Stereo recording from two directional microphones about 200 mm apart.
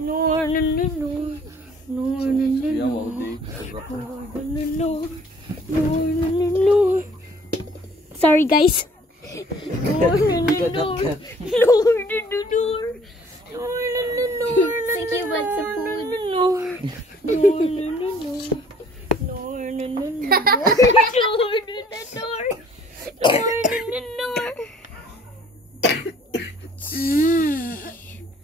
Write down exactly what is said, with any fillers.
No, no, no, no. No, no, no, no. No, no, no. No, no, no, no. Sorry, guys. No, no, no, no. No, no, no, no. No, no, no, no. Sige, what's the food? No, no, no, no, no. No, no, no, no. No, no, no, no. Mmm.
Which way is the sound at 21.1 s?
25° left (ahead or behind).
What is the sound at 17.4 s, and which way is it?
Speech, 35° left (ahead or behind).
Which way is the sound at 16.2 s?
25° right (ahead or behind).